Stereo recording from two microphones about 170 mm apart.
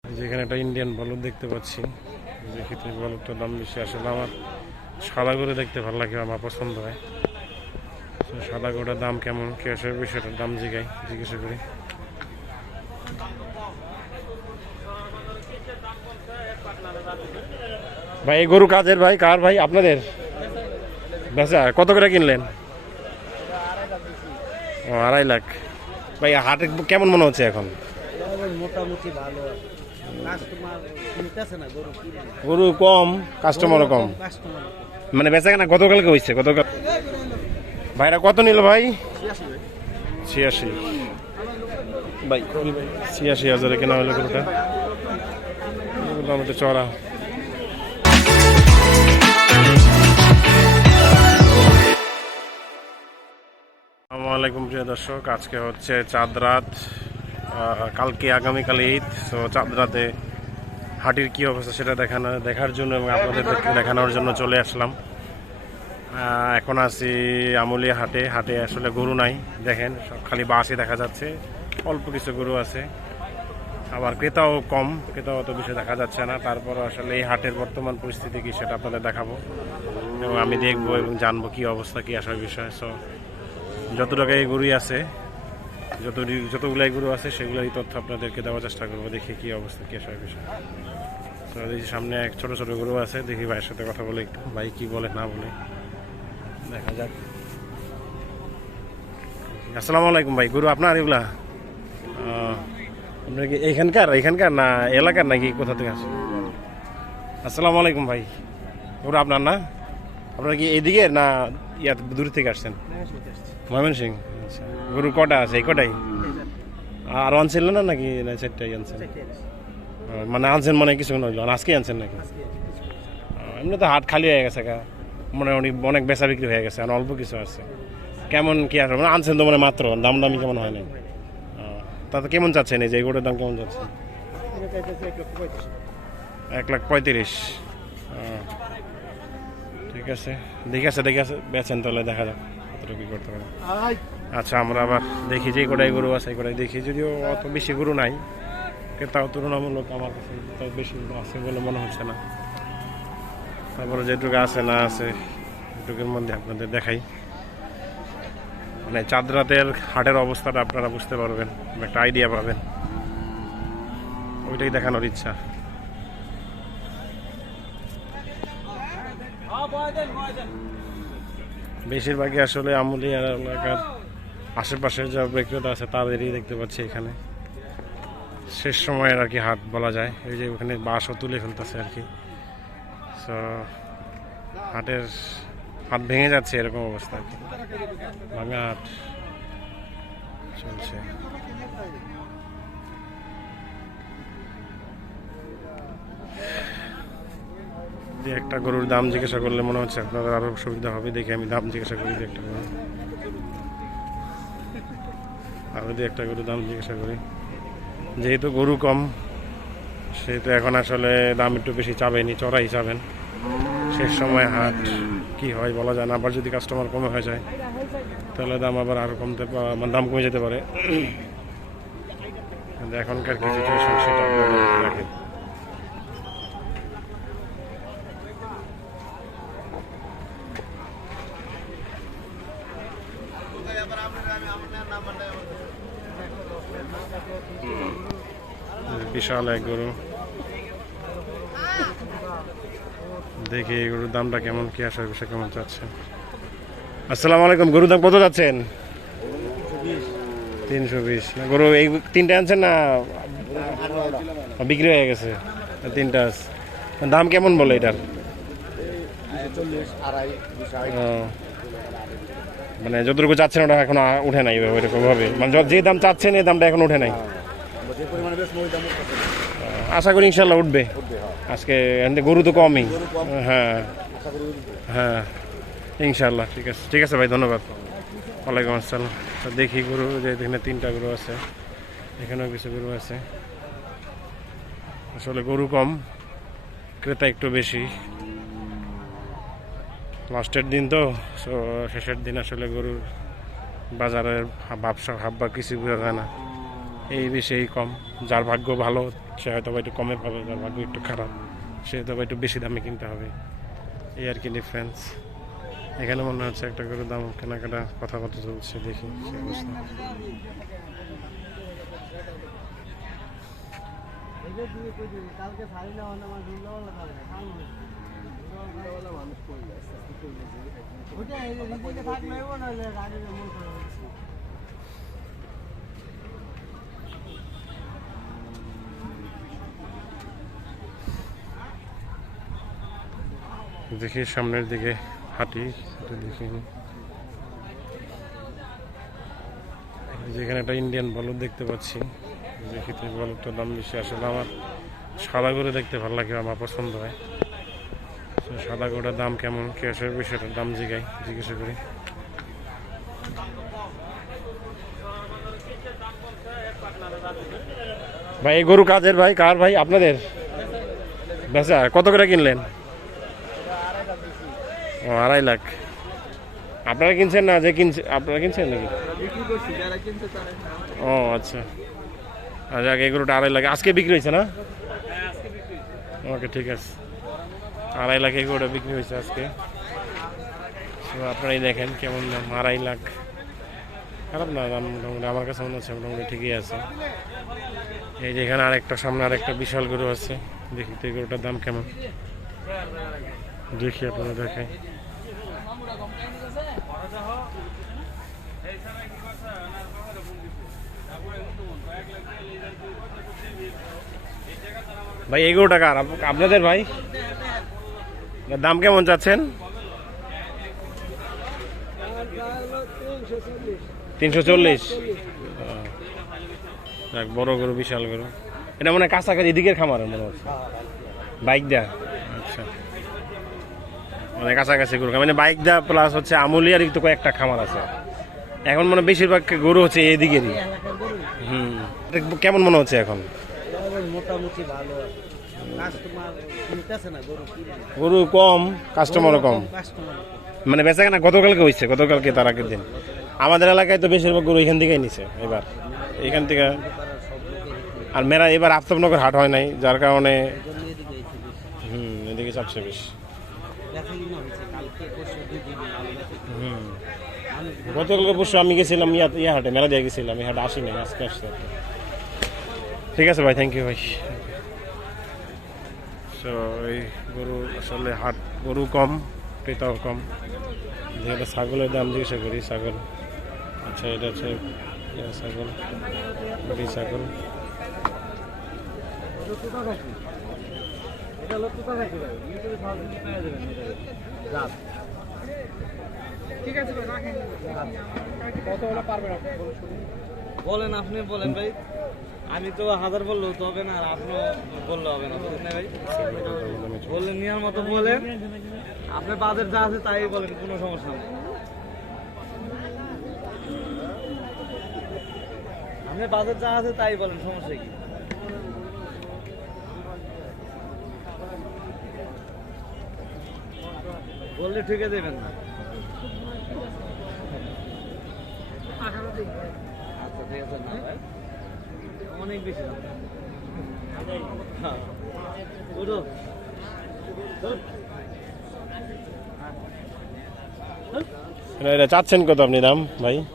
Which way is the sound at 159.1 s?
5° right (ahead or behind).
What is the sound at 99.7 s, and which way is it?
Speech, 20° right (ahead or behind).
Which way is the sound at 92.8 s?
15° right (ahead or behind).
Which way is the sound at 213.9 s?
20° right (ahead or behind).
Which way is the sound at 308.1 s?
20° right (ahead or behind).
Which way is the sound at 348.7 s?
10° right (ahead or behind).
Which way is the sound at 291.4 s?
15° right (ahead or behind).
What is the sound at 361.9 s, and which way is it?
Speech, 20° right (ahead or behind).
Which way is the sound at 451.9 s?
20° right (ahead or behind).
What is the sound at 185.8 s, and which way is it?
A man's voice, 20° right (ahead or behind).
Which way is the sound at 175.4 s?
35° right (ahead or behind).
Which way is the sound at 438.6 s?
20° right (ahead or behind).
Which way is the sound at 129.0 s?
25° right (ahead or behind).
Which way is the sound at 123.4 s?
Centre (ahead or behind).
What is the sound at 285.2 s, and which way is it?
Speech, 35° right (ahead or behind).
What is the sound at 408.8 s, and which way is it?
Speech, 15° right (ahead or behind).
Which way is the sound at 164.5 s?
20° right (ahead or behind).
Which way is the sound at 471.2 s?
40° right (ahead or behind).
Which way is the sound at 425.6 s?
25° right (ahead or behind).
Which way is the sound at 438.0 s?
20° right (ahead or behind).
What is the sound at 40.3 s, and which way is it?
A man's voice, 20° right (ahead or behind).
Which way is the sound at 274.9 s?
15° right (ahead or behind).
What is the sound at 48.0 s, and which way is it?
Music, centre (ahead or behind).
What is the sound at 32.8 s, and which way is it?
A man's voice, 35° right (ahead or behind).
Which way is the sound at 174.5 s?
20° right (ahead or behind).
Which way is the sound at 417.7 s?
10° right (ahead or behind).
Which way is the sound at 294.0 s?
25° right (ahead or behind).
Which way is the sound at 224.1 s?
65° right (ahead or behind).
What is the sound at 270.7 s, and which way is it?
Speech, 10° left (ahead or behind).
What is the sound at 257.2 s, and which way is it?
Speech, centre (ahead or behind).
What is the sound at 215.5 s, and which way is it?
Speech, 20° right (ahead or behind).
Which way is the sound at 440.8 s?
15° left (ahead or behind).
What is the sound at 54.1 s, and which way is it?
A man's voice, centre (ahead or behind).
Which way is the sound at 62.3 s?
30° right (ahead or behind).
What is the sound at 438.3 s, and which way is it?
A man's voice, 35° right (ahead or behind).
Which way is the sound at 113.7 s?
25° right (ahead or behind).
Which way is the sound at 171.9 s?
20° right (ahead or behind).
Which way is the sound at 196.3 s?
15° right (ahead or behind).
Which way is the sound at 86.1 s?
15° right (ahead or behind).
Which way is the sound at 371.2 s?
25° right (ahead or behind).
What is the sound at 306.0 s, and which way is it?
A man's voice, 20° right (ahead or behind).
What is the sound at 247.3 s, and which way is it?
Speech, 15° right (ahead or behind).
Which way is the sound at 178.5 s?
20° right (ahead or behind).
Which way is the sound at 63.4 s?
20° right (ahead or behind).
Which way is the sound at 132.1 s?
20° right (ahead or behind).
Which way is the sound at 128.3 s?
5° right (ahead or behind).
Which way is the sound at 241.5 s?
20° left (ahead or behind).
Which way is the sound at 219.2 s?
35° right (ahead or behind).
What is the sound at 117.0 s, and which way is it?
A man's voice, 25° right (ahead or behind).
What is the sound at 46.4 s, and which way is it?
A man's voice, 20° right (ahead or behind).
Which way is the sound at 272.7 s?
5° left (ahead or behind).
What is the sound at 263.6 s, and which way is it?
A man's voice, 45° left (ahead or behind).